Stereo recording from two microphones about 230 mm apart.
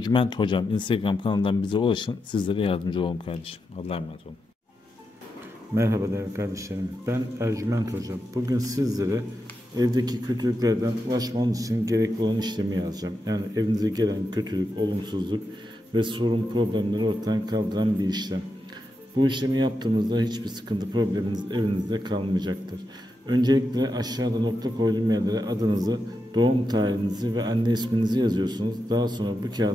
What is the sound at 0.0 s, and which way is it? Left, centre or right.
A man's voice, centre.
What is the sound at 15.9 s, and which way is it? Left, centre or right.
A man's voice, right.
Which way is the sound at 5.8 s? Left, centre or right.
Centre.